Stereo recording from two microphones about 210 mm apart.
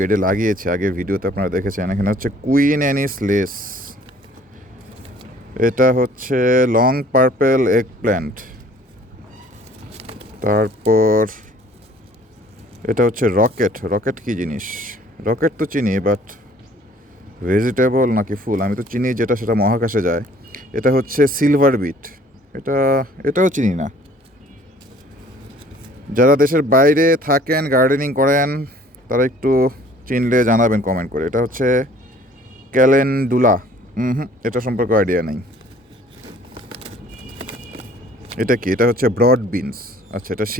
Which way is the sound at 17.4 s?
40° right (ahead or behind).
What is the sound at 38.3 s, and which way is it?
Speech, 45° right (ahead or behind).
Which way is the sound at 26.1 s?
40° right (ahead or behind).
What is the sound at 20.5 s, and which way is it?
Speech, 40° right (ahead or behind).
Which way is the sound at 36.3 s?
25° right (ahead or behind).